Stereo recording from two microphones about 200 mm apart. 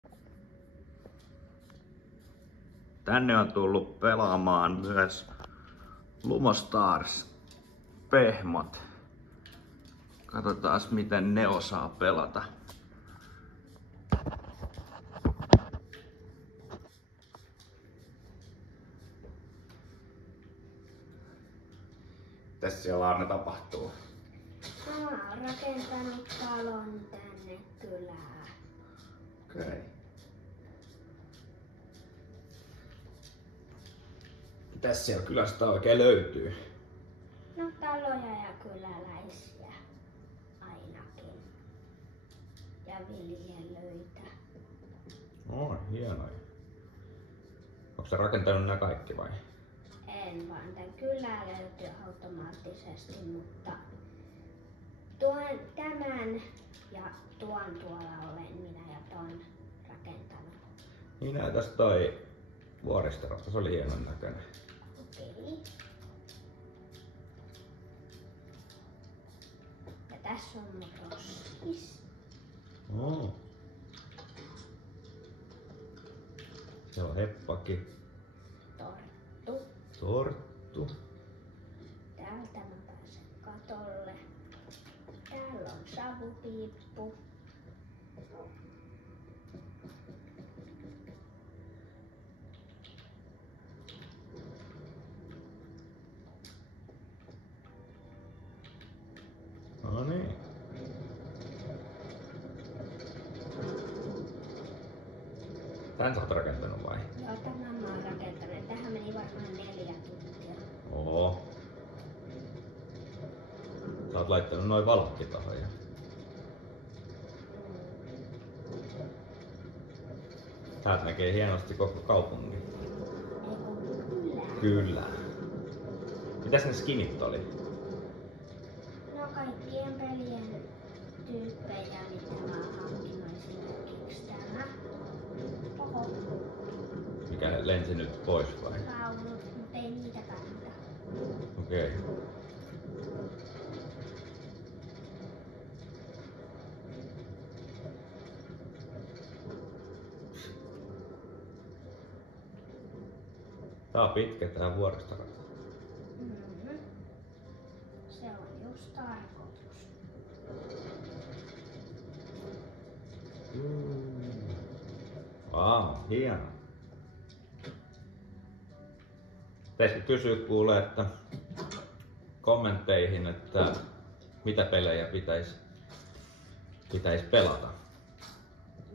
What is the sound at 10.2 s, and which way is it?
Speech, 5° right (ahead or behind).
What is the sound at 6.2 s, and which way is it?
Speech, 10° right (ahead or behind).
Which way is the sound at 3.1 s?
10° right (ahead or behind).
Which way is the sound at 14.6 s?
25° left (ahead or behind).